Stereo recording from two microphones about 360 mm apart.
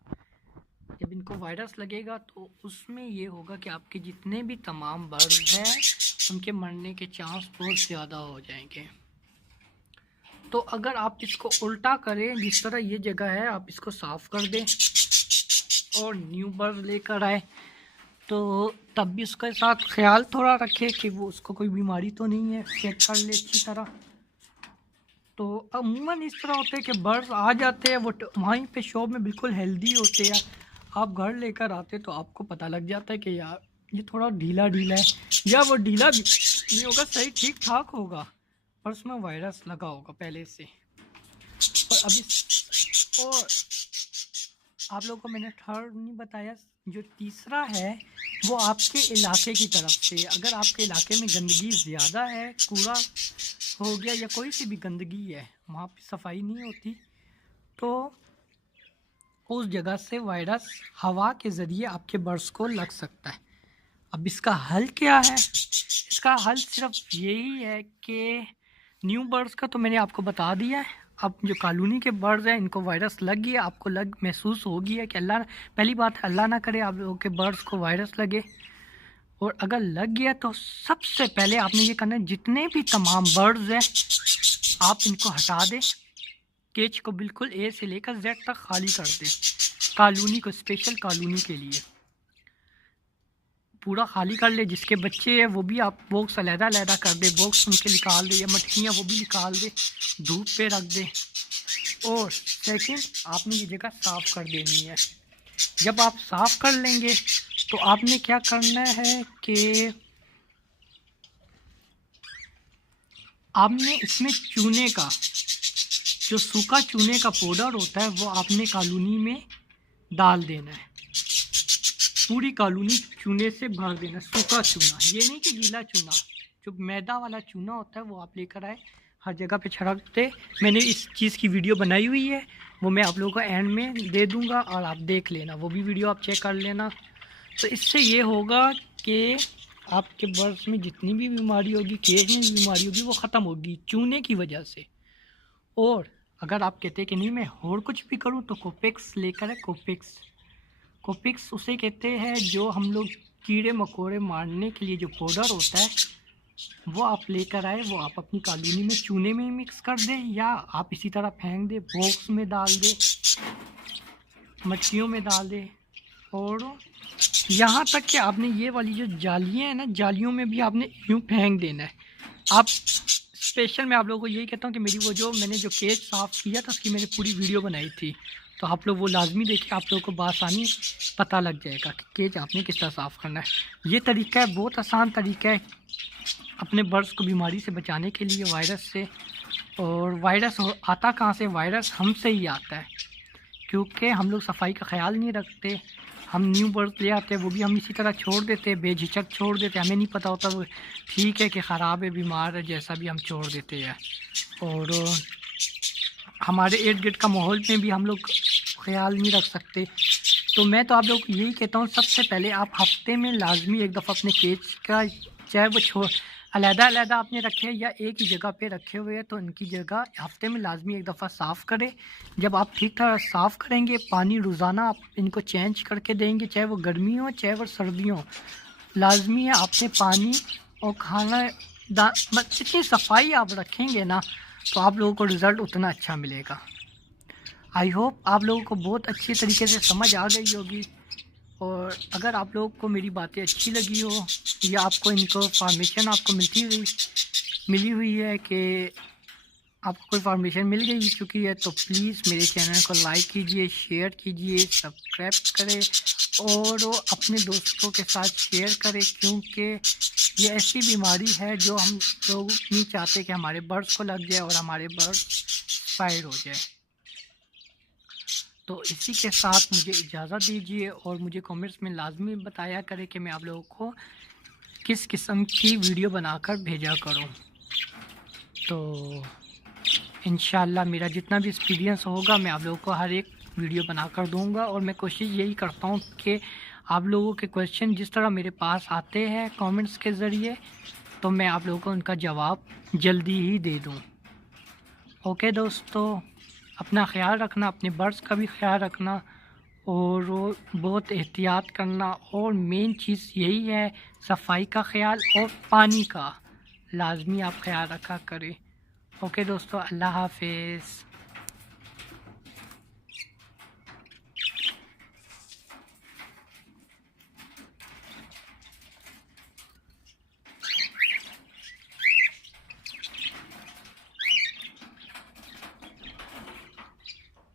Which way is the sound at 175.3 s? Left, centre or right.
Centre.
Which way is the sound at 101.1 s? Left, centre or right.
Centre.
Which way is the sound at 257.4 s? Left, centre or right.
Centre.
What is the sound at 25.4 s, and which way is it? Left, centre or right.
A man's voice, centre.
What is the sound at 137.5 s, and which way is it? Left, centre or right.
Speech, centre.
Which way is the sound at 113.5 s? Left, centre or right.
Centre.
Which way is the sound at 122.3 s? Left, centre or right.
Centre.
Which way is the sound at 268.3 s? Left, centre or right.
Centre.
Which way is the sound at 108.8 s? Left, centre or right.
Centre.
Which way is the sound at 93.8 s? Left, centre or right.
Centre.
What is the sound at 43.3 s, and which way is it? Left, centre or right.
Speech, centre.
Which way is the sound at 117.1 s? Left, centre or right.
Centre.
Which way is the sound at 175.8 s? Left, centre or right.
Centre.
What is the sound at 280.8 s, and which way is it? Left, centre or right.
Speech, centre.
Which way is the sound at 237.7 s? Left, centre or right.
Centre.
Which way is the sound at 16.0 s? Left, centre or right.
Centre.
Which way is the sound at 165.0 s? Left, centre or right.
Centre.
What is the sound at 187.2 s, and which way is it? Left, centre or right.
Speech, centre.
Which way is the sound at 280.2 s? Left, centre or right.
Centre.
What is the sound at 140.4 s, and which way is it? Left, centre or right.
A woman's voice, centre.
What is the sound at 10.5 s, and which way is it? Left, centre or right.
Speech, centre.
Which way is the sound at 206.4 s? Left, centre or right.
Centre.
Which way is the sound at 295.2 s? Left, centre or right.
Centre.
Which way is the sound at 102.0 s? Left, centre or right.
Centre.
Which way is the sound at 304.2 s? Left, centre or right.
Centre.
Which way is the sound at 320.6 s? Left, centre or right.
Left.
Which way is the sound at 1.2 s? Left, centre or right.
Centre.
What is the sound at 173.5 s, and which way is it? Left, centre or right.
Speech, centre.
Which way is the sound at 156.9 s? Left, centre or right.
Centre.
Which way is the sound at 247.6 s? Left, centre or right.
Centre.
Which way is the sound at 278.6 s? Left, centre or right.
Centre.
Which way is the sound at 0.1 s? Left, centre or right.
Right.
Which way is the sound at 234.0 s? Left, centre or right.
Centre.